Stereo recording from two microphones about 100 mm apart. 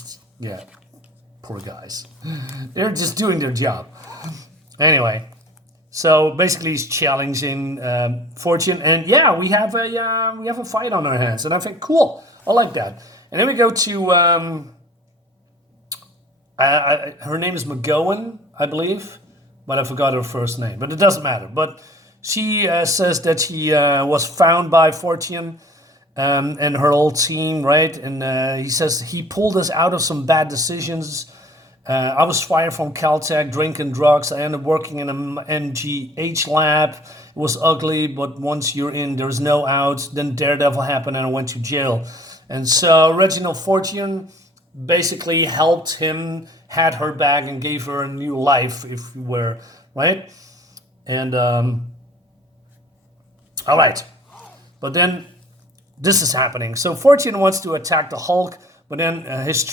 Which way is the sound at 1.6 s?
40° right (ahead or behind).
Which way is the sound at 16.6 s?
35° right (ahead or behind).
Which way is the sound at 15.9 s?
35° right (ahead or behind).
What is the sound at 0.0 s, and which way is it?
Drip, 40° right (ahead or behind).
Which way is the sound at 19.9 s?
30° right (ahead or behind).